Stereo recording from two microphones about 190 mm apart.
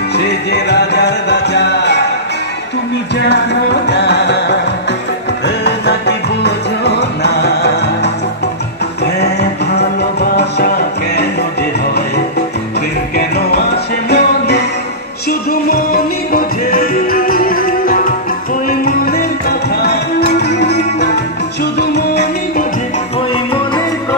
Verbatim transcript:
সে যে রাজার রাজা তুমি জানো না নাকি বোঝো না ভালোবাসা কেন যে হয় কেন আসে মনে শুধু মনই বোঝে ওই মনের কথা শুধু মনই বোঝে ওই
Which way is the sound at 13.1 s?
55° left (ahead or behind).